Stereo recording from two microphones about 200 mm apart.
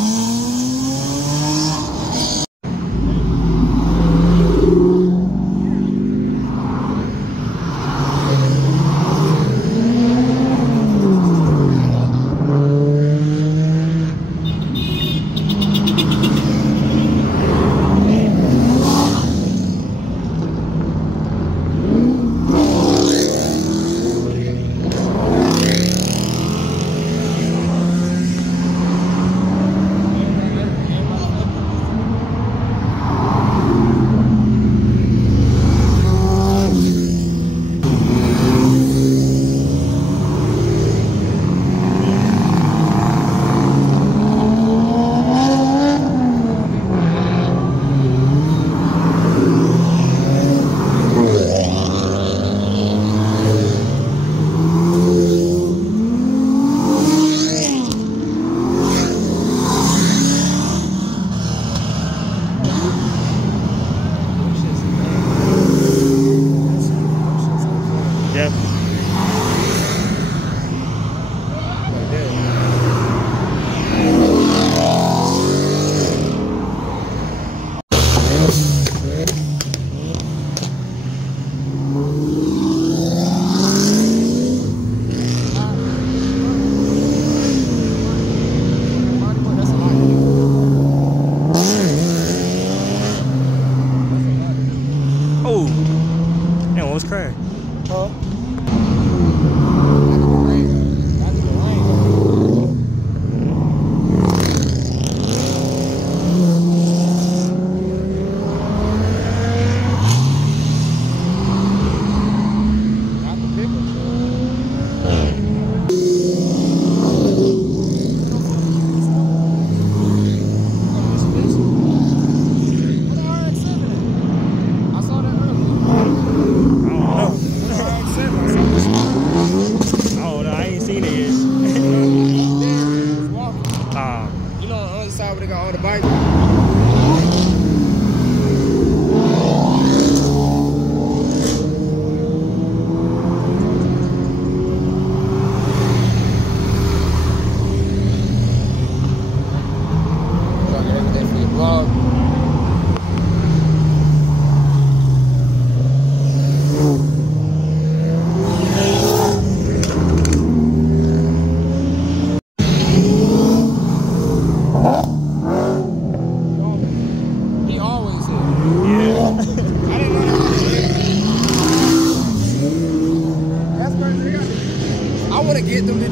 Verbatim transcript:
crash? Huh? I want to get them to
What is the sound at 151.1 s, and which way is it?
Vehicle, 25° right (ahead or behind).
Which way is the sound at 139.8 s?
55° right (ahead or behind).